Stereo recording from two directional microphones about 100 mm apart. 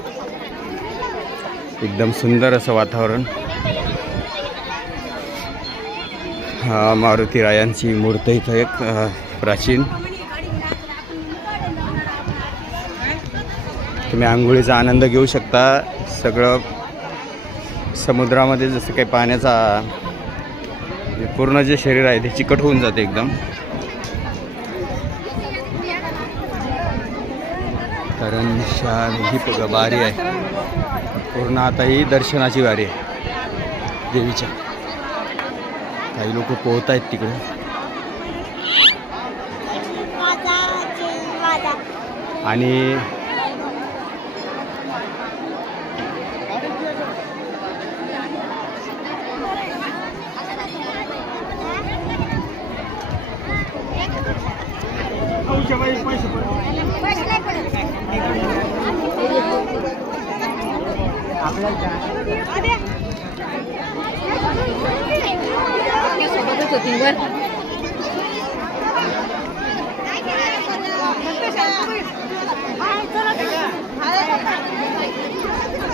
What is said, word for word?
एकदम सुंदर असं वातावरण. हा मारुती रायांची मूर्ती इथं एक प्राचीन. तुम्ही आंघोळीचा आनंद घेऊ शकता. सगळं समुद्रामध्ये जसं काही पाण्याचा पूर्ण जे शरीर आहे ते चिकट होऊन जाते एकदम. कारण ही वारी आहे पूर्ण. आता ही दर्शनाची वारी आहे देवीच्या. काही लोक पोहत आहेत तिकडे. आणि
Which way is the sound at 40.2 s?
65° left (ahead or behind).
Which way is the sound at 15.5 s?
15° left (ahead or behind).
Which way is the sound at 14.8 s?
45° left (ahead or behind).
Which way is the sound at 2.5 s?
10° right (ahead or behind).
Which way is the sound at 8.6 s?
15° left (ahead or behind).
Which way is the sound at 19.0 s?
35° left (ahead or behind).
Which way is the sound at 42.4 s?
5° right (ahead or behind).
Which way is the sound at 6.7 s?
20° left (ahead or behind).